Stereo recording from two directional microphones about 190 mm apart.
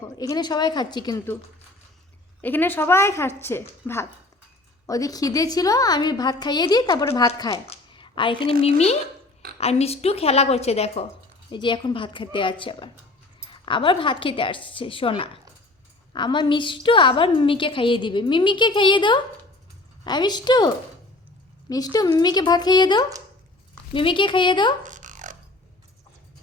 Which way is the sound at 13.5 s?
25° left (ahead or behind).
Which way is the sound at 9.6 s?
35° left (ahead or behind).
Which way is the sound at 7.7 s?
25° left (ahead or behind).